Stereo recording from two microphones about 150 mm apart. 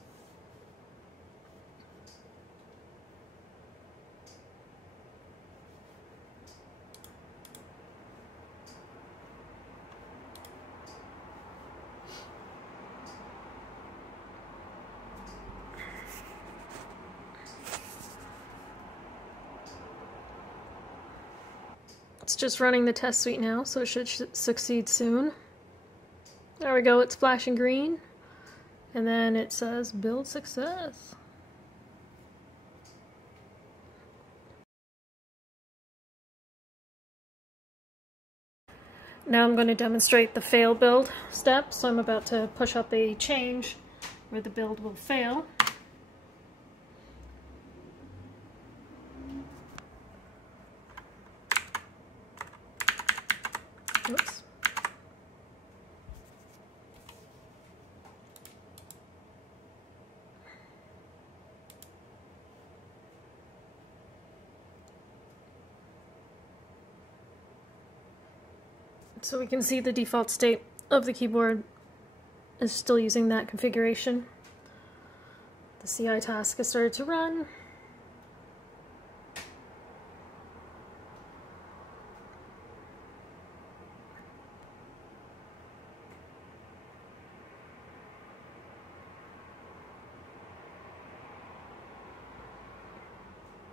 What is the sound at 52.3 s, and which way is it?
Computer keyboard, 20° left (ahead or behind).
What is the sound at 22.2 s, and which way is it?
A woman's voice, 5° left (ahead or behind).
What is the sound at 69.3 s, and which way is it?
Speech, 10° left (ahead or behind).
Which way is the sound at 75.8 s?
15° left (ahead or behind).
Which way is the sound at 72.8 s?
10° left (ahead or behind).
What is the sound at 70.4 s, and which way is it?
A woman's voice, 5° left (ahead or behind).